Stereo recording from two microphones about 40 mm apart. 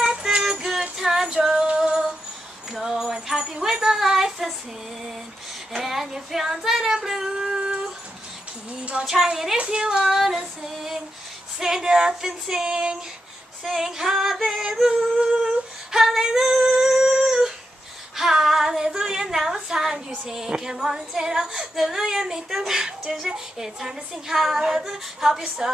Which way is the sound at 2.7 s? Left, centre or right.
Centre.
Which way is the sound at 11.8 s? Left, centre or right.
Right.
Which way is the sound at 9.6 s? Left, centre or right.
Right.